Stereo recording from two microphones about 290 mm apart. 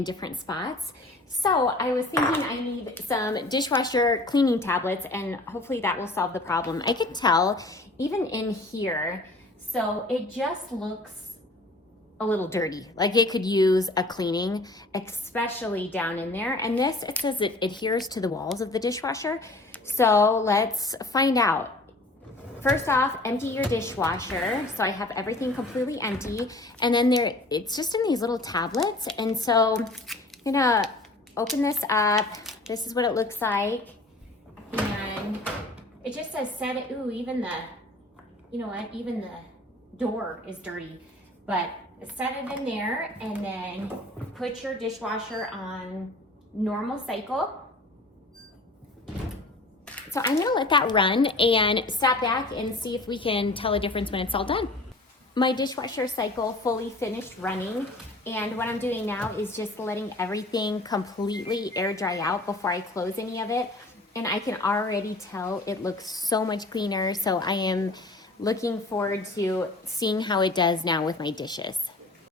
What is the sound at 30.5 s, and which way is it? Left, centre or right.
A woman's voice, centre.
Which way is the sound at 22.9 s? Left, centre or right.
Centre.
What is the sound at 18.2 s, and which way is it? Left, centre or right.
A woman's voice, centre.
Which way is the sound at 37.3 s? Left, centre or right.
Centre.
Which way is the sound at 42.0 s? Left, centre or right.
Centre.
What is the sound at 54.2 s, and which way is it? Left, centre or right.
A woman's voice, centre.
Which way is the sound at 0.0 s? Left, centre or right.
Centre.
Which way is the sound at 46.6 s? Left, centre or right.
Centre.